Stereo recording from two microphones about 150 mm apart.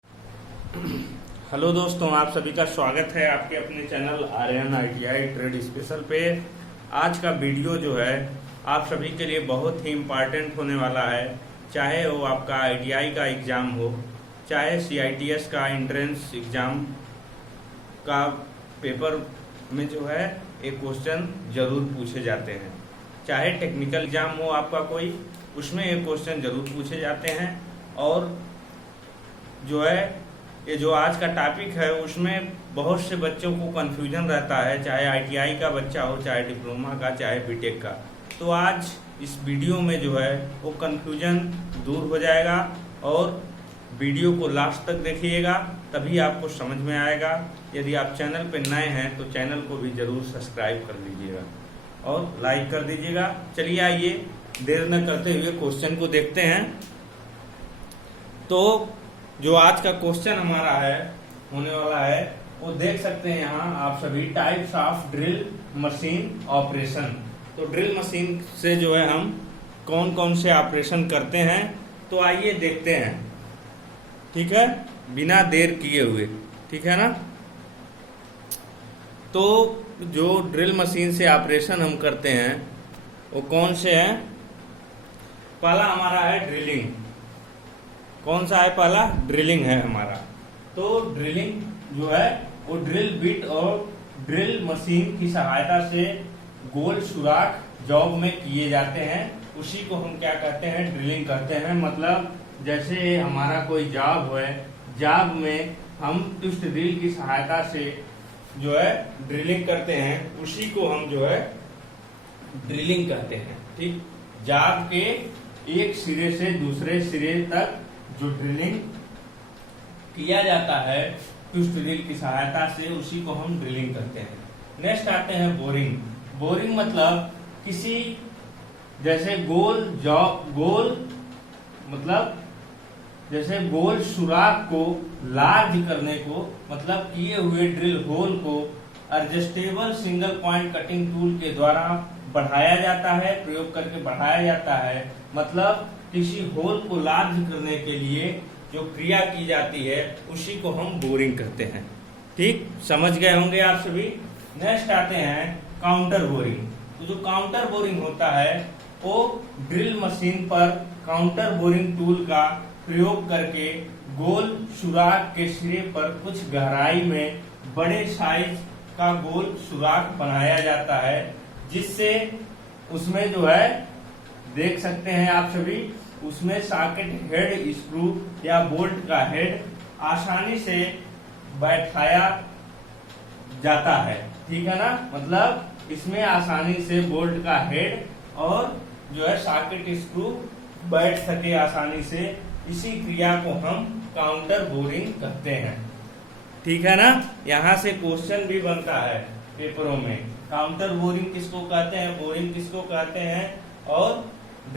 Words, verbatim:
Hello दोस्तों, आप सभी का स्वागत है आपके अपने channel Aryan I T I trade special पे। आज का वीडियो जो है आप सभी के लिए बहुत ही इम्पॉर्टेंट होने वाला है। चाहे वो आपका आई टी आई का एग्ज़ाम हो, चाहे सी आई टी एस का एंट्रेंस एग्ज़ाम का पेपर में जो है एक क्वेश्चन जरूर पूछे जाते हैं। चाहे टेक्निकल एग्ज़ाम हो आपका कोई, उसमें एक क्वेश्चन जरूर पूछे जाते हैं। और जो है ये जो आज का टॉपिक है उसमें बहुत से बच्चों को कंफ्यूजन रहता है, चाहे आई टी आई का बच्चा हो, चाहे डिप्लोमा का, चाहे बी टेक का। तो आज इस वीडियो में जो है वो कंफ्यूजन दूर हो जाएगा और वीडियो को लास्ट तक देखिएगा, तभी आपको समझ में आएगा। यदि आप चैनल पर नए हैं तो चैनल को भी जरूर सब्सक्राइब कर लीजिएगा और लाइक कर दीजिएगा। चलिए आइए देर न करते हुए क्वेश्चन को देखते हैं। तो जो आज का क्वेश्चन हमारा है होने वाला है वो देख सकते हैं यहाँ आप सभी, types of drill machine operation. तो ड्रिल मशीन से जो है हम कौन कौन से ऑपरेशन करते हैं, तो आइए देखते हैं, ठीक है, बिना देर किए हुए, ठीक है ना। तो जो ड्रिल मशीन से ऑपरेशन हम करते हैं वो कौन से हैं। पहला हमारा है ड्रिलिंग। कौन सा है पहला? ड्रिलिंग है हमारा। तो ड्रिलिंग जो है वो ड्रिल बिट और ड्रिल मशीन की सहायता से गोल सुराख जॉब में किए जाते हैं, उसी को हम क्या कहते हैं? ड्रिलिंग कहते हैं। मतलब जैसे हमारा कोई जॉब है, जॉब में हम ट्विस्ट ड्रिल की सहायता से जो है ड्रिलिंग करते हैं, उसी को हम जो है ड्रिलिंग कहते हैं। ठीक, जॉब के एक सिरे से दूसरे सिरे तक जो ड्रिलिंग किया जाता है ट्विस्ट ड्रिल की सहायता से, उसी को हम ड्रिलिंग करते हैं। नेक्स्ट आते हैं बोरिंग। बोरिंग मतलब किसी जैसे गोल जॉब गोल मतलब जैसे गोल सुराख को लार्ज करने को, मतलब किए हुए ड्रिल होल को adjustable single point cutting tool के द्वारा बढ़ाया जाता है, प्रयोग करके बढ़ाया जाता है। मतलब किसी होल को लार्ज करने के लिए जो क्रिया की जाती है उसी को हम बोरिंग कहते हैं। ठीक, समझ गए होंगे आप सभी। नेक्स्ट आते हैं काउंटर बोरिंग। तो जो काउंटर बोरिंग होता है वो ड्रिल मशीन पर काउंटर बोरिंग टूल का प्रयोग करके गोल सुराख के सिरे पर कुछ गहराई में बड़े साइज का गोल सुराख बनाया जाता है, जिससे उसमें जो है देख सकते हैं आप सभी, उसमें सॉकेट हेड स्क्रू या बोल्ट का हेड आसानी से बैठाया जाता है। ठीक है ना, मतलब इसमें आसानी से बोल्ट का हेड और जो है सॉकेट स्क्रू बैठ सके आसानी से। इसी क्रिया को हम काउंटर बोरिंग कहते हैं। ठीक है ना, यहाँ से क्वेश्चन भी बनता है पेपरों में, काउंटर बोरिंग किसको कहते हैं, बोरिंग किसको कहते हैं और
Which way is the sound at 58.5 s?
40° right (ahead or behind).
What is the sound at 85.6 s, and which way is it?
A man's voice, 90° right.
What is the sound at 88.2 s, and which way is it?
A man's voice, 35° right (ahead or behind).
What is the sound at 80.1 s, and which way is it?
A man's voice, 90° right.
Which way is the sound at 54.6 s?
25° right (ahead or behind).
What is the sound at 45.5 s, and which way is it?
Speech, centre (ahead or behind).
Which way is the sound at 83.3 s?
65° right (ahead or behind).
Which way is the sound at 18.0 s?
Centre (ahead or behind).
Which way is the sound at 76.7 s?
80° right.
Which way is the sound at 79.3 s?
50° right (ahead or behind).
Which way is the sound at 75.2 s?
90° right.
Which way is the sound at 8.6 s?
5° left (ahead or behind).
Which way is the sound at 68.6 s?
70° right (ahead or behind).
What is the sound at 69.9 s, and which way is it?
Speech, 35° right (ahead or behind).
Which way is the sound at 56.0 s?
90° right.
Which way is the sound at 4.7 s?
25° right (ahead or behind).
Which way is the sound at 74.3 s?
40° right (ahead or behind).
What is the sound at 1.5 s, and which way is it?
A man's voice, 35° right (ahead or behind).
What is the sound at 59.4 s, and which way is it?
A man's voice, 50° right (ahead or behind).